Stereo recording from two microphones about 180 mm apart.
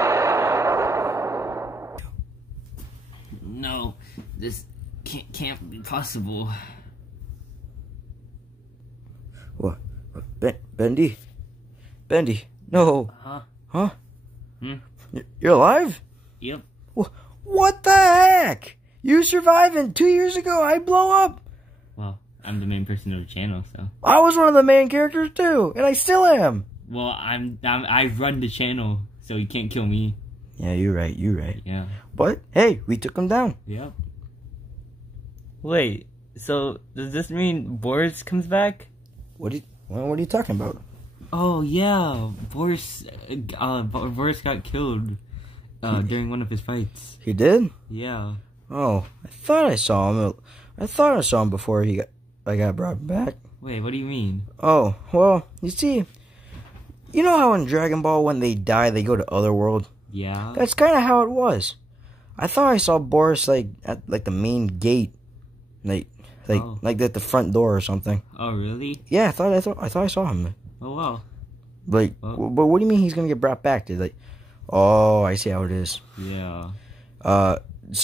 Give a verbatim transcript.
No, this can't, can't be possible. What? Ben Bendy? Bendy? No. Huh? Huh? Hmm? You're alive? Yep. What the heck? You survived and two years ago I blow up? Well, I'm the main person of the channel, so. I was one of the main characters too, and I still am. Well, I'm, I'm I run the channel, so you can't kill me. Yeah, you're right, you're right. Yeah. But, hey, we took him down. Yep. Wait, so does this mean Boris comes back? What are you, what are you talking about? Oh, yeah, Boris, uh, Boris got killed uh, during one of his fights. He did? Yeah. Oh, I thought I saw him. I thought I saw him before he got, I got brought back. Wait, what do you mean? Oh, well, you see, you know how in Dragon Ball when they die, they go to Otherworld? Yeah. That's kind of how it was. I thought I saw Boris, like, at, like, the main gate. Like, like, oh. like at the front door or something. Oh, really? Yeah, I thought I thought I thought I saw him. Oh, wow. Like, well, but what do you mean he's gonna get brought back? Did like, oh, I see how it is. Yeah. Uh.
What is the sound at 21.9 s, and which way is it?
Gasp, 35° left (ahead or behind).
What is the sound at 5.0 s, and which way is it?
Speech, 55° left (ahead or behind).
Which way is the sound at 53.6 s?
35° left (ahead or behind).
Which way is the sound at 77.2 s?
Centre (ahead or behind).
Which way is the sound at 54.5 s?
5° right (ahead or behind).